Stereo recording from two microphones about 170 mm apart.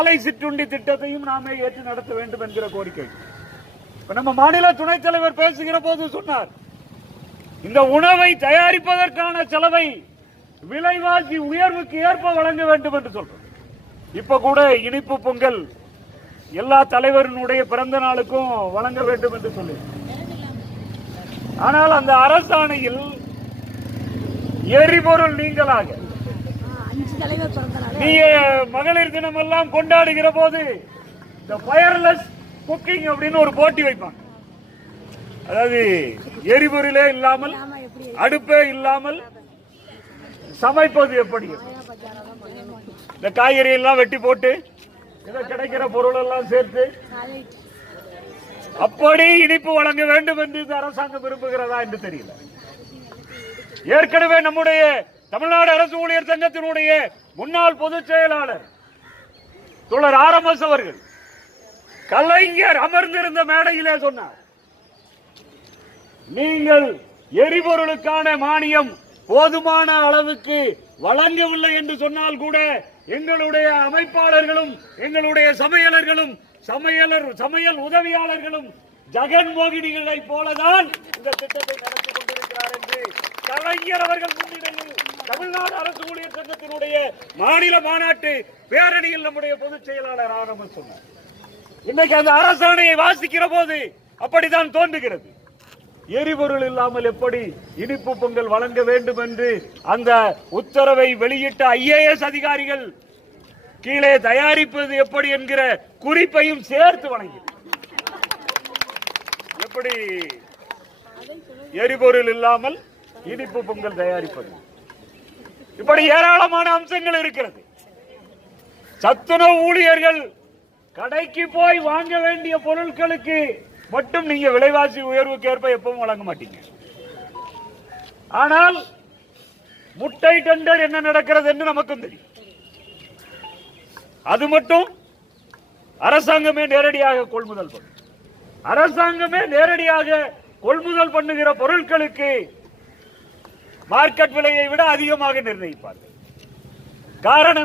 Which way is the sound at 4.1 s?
20° right (ahead or behind).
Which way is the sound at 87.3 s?
55° left (ahead or behind).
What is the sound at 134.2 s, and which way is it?
A man's voice, centre (ahead or behind).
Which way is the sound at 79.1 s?
45° left (ahead or behind).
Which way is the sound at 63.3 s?
15° right (ahead or behind).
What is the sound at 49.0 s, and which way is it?
A man's voice, 10° right (ahead or behind).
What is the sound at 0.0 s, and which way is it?
Speech, 15° right (ahead or behind).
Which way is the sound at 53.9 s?
Centre (ahead or behind).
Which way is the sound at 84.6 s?
45° left (ahead or behind).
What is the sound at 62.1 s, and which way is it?
A man's voice, 10° right (ahead or behind).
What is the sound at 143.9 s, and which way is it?
A man's voice, 10° left (ahead or behind).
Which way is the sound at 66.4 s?
25° right (ahead or behind).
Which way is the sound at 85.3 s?
55° left (ahead or behind).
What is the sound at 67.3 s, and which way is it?
A man's voice, 5° right (ahead or behind).